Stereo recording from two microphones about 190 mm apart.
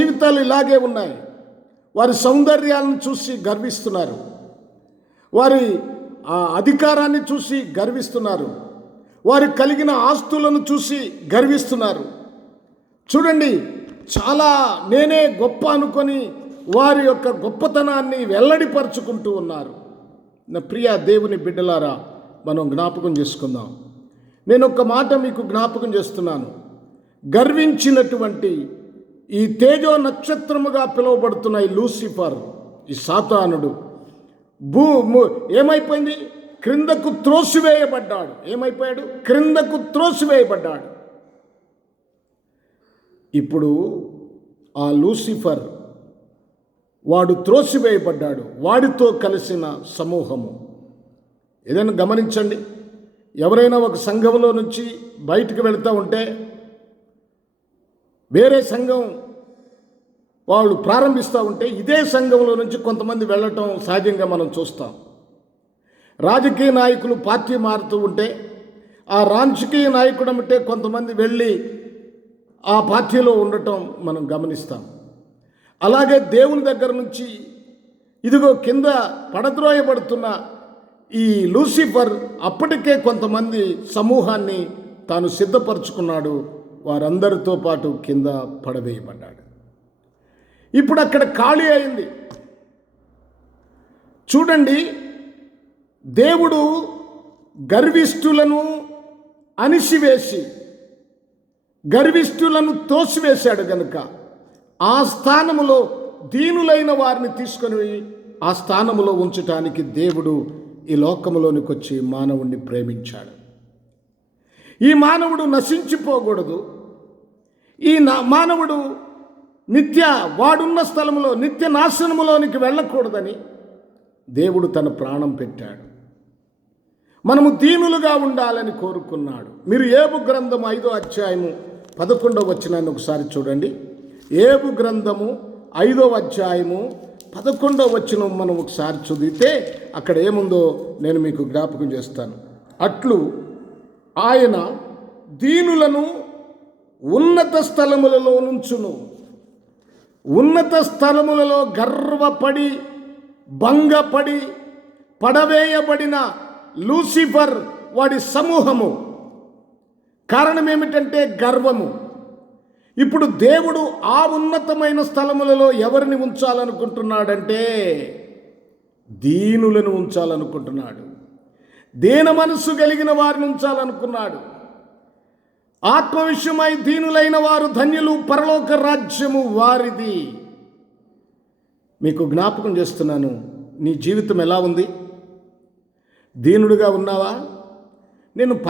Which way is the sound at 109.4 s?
10° left (ahead or behind).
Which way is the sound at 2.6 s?
40° right (ahead or behind).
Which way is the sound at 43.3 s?
10° left (ahead or behind).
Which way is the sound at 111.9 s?
10° left (ahead or behind).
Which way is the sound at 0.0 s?
40° right (ahead or behind).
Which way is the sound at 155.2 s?
10° left (ahead or behind).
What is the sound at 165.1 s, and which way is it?
A man's voice, 10° left (ahead or behind).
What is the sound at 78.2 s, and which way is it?
A man's voice, 10° left (ahead or behind).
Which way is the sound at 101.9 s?
10° left (ahead or behind).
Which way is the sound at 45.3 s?
10° left (ahead or behind).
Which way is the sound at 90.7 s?
10° left (ahead or behind).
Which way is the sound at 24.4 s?
10° left (ahead or behind).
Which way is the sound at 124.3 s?
10° left (ahead or behind).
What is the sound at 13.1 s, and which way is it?
A man's voice, 10° left (ahead or behind).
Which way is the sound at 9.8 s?
10° left (ahead or behind).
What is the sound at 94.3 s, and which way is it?
A woman's voice, 10° left (ahead or behind).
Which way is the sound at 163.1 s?
10° left (ahead or behind).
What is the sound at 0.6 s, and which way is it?
A man's voice, 40° right (ahead or behind).